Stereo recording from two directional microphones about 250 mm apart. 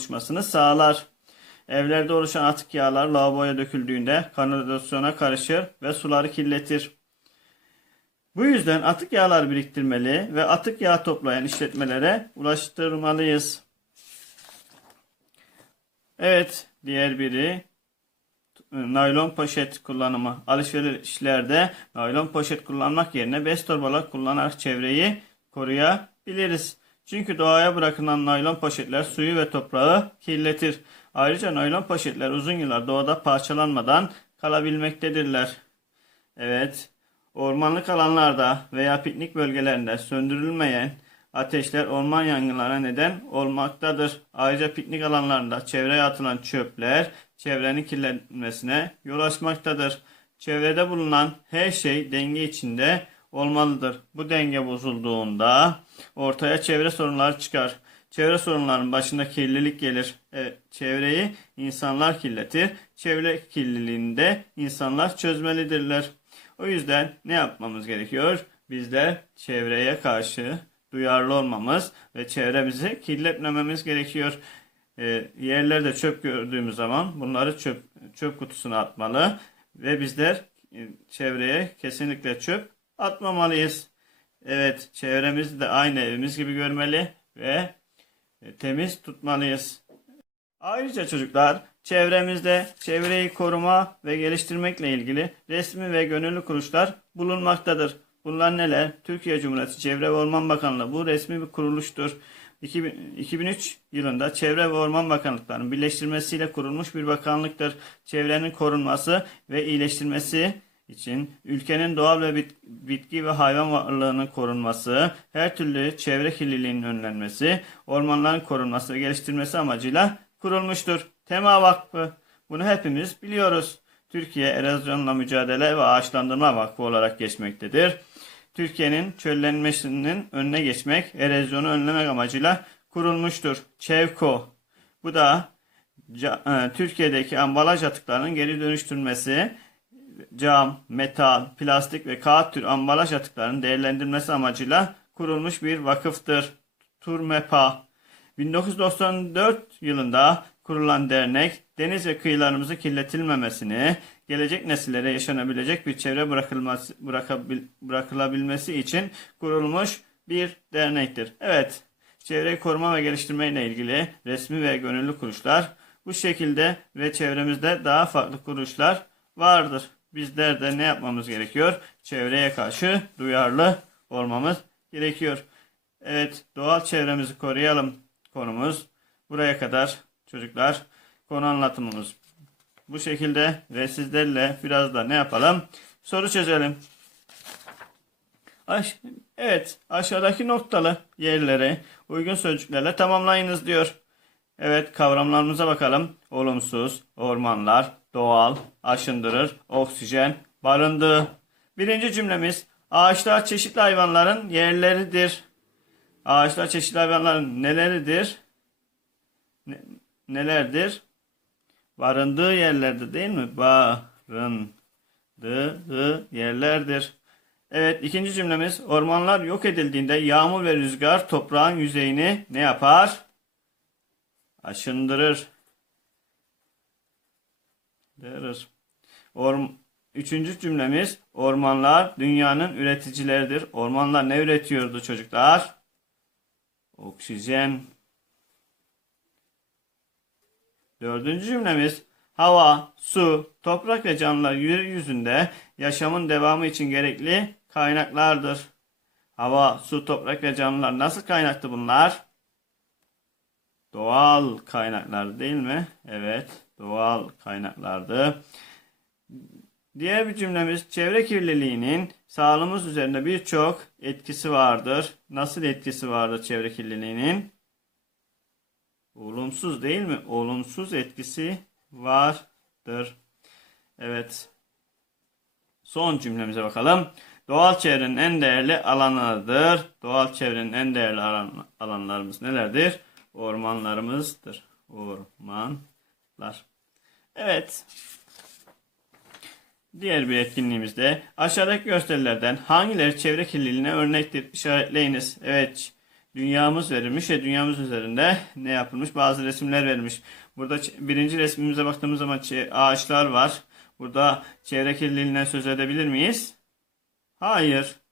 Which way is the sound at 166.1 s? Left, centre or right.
Centre.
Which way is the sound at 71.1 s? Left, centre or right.
Centre.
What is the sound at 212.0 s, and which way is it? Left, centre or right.
A man's voice, centre.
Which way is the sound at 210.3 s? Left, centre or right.
Centre.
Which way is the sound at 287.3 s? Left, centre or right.
Centre.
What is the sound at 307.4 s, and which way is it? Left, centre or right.
Speech, centre.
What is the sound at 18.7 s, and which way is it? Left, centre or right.
Speech, centre.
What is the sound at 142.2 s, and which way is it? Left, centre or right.
Speech, centre.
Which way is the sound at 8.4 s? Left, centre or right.
Centre.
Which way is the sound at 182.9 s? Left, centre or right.
Centre.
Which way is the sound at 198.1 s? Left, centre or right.
Left.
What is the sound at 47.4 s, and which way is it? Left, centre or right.
Speech, centre.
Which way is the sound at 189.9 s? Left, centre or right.
Centre.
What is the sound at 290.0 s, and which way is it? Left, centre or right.
Speech, centre.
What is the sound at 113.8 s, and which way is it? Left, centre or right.
Speech, centre.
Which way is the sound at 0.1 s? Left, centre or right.
Centre.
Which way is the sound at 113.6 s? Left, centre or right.
Left.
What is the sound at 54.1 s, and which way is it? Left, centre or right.
Speech, centre.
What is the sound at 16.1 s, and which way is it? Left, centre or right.
Speech, centre.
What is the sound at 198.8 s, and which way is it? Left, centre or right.
Speech, centre.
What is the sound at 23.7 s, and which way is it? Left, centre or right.
Speech, centre.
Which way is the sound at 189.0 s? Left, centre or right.
Centre.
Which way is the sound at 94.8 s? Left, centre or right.
Centre.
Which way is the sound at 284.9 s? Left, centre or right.
Left.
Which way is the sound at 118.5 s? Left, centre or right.
Centre.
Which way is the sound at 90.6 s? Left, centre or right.
Centre.